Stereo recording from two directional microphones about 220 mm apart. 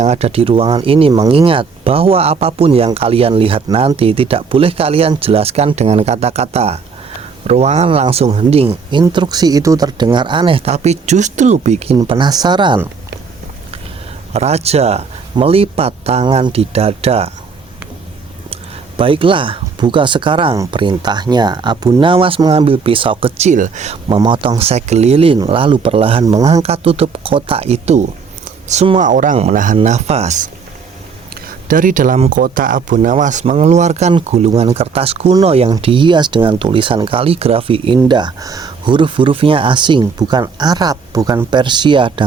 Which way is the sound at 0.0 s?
30° right (ahead or behind).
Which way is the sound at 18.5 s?
25° right (ahead or behind).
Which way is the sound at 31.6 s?
40° right (ahead or behind).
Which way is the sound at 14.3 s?
30° right (ahead or behind).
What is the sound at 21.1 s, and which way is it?
Speech, 20° right (ahead or behind).